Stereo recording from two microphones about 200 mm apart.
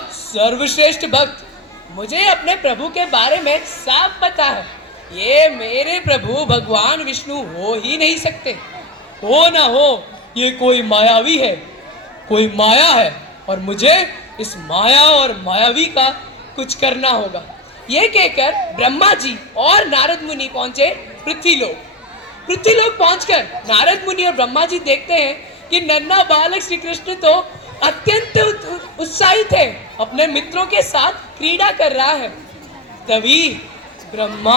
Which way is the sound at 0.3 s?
30° left (ahead or behind).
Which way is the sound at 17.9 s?
30° left (ahead or behind).